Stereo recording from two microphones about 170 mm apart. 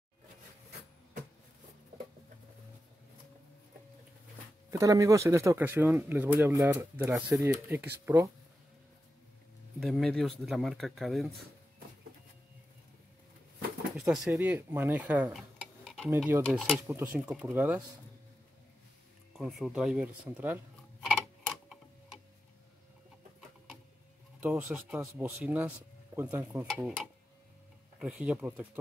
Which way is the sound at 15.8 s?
5° left (ahead or behind).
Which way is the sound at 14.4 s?
10° right (ahead or behind).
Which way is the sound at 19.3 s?
Centre (ahead or behind).